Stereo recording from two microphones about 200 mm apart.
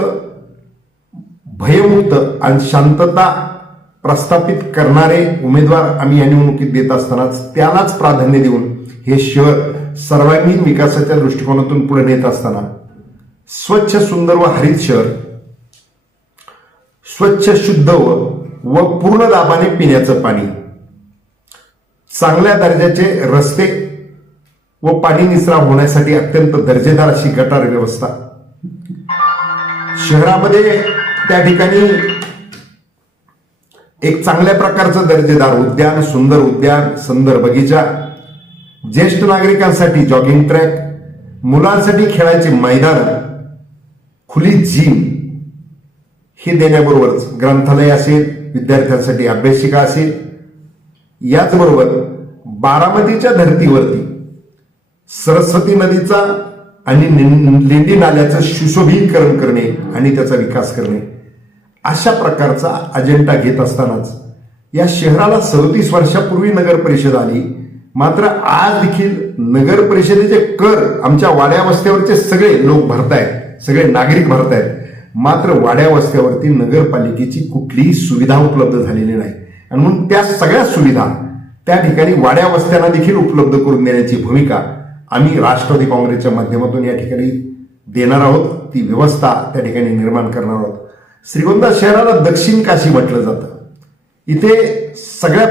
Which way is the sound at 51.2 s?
10° right (ahead or behind).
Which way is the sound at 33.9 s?
10° right (ahead or behind).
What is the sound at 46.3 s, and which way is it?
A man's voice, 10° right (ahead or behind).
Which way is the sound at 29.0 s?
25° left (ahead or behind).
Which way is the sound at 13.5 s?
10° right (ahead or behind).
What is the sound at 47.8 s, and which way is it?
A man's voice, 10° right (ahead or behind).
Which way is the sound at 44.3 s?
10° right (ahead or behind).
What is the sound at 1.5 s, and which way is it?
A man's voice, 10° right (ahead or behind).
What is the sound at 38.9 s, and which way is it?
A man's voice, 10° right (ahead or behind).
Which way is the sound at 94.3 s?
10° right (ahead or behind).